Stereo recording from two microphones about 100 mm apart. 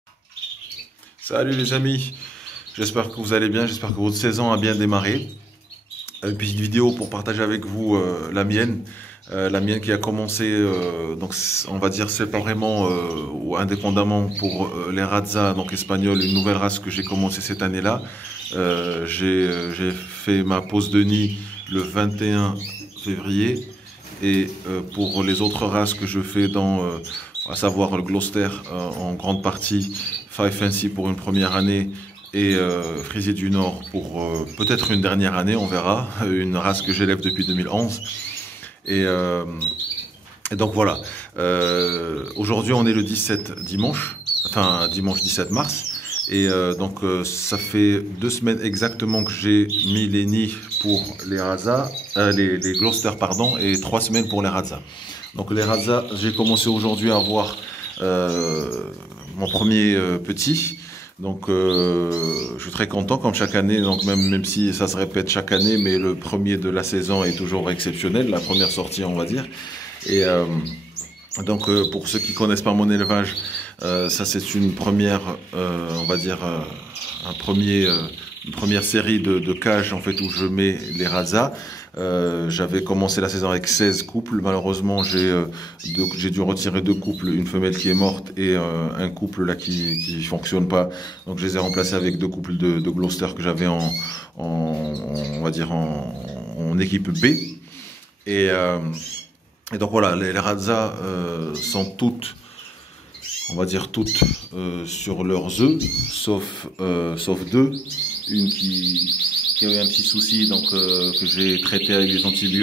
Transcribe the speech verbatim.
Salut les amis, j'espère que vous allez bien, j'espère que votre saison a bien démarré. Une petite vidéo pour partager avec vous euh, la mienne, euh, la mienne qui a commencé, euh, donc on va dire séparément euh, ou indépendamment pour euh, les Razzas, donc espagnols, une nouvelle race que j'ai commencé cette année-là. Euh, j'ai euh, fait ma pause de nid le vingt et un février et euh, pour les autres races que je fais dans, euh, à savoir le Gloucester euh, en grande partie, Five Fancy pour une première année et euh, Frisier du Nord pour euh, peut-être une dernière année, on verra, une race que j'élève depuis deux mille onze. Et, euh, et donc voilà, euh, aujourd'hui on est le dix-sept dimanche, enfin dimanche dix-sept mars. Et euh, donc euh, ça fait deux semaines exactement que j'ai mis les nids pour les Razzas, euh, les, les Gloucester pardon, et trois semaines pour les Razzas. Donc les Razzas, j'ai commencé aujourd'hui à avoir euh, mon premier euh, petit. Donc euh, je suis très content comme chaque année, donc même, même si ça se répète chaque année, mais le premier de la saison est toujours exceptionnel, la première sortie on va dire. Et euh, donc euh, pour ceux qui connaissent pas mon élevage, euh, ça c'est une première, euh, on va dire euh, un premier, euh, une première série de, de cages en fait où je mets les Razzas. Euh, j'avais commencé la saison avec seize couples, malheureusement j'ai euh, j'ai dû retirer deux couples, une femelle qui est morte et euh, un couple là qui qui fonctionne pas, donc je les ai remplacés avec deux couples de, de Gloucester que j'avais en, en on va dire en, en équipe B et, euh, et donc voilà, les, les Razzas euh, sont toutes, on va dire toutes euh, sur leurs œufs, sauf euh, sauf deux, une qui qui avait un petit souci donc euh, que j'ai traité avec des antibiotiques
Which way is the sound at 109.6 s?
10° left (ahead or behind).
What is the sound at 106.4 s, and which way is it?
Speech, 45° left (ahead or behind).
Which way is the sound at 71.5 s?
20° left (ahead or behind).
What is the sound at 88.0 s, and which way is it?
Speech, 35° left (ahead or behind).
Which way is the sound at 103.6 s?
90° left.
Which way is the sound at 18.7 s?
5° right (ahead or behind).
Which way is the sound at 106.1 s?
65° left (ahead or behind).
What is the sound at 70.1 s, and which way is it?
Speech, 30° left (ahead or behind).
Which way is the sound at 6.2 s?
20° left (ahead or behind).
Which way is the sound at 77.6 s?
10° left (ahead or behind).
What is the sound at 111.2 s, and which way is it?
Speech, 35° left (ahead or behind).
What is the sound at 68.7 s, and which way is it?
Speech, 90° left.